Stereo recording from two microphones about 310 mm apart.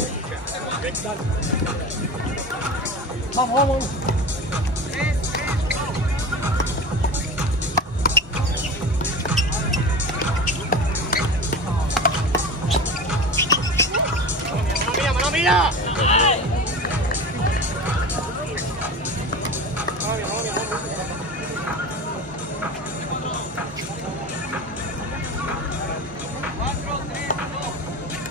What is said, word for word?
Vamos, vamos. ¡Mano mía!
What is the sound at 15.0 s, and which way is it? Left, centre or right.
Music, centre.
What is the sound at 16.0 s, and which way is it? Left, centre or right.
Speech, left.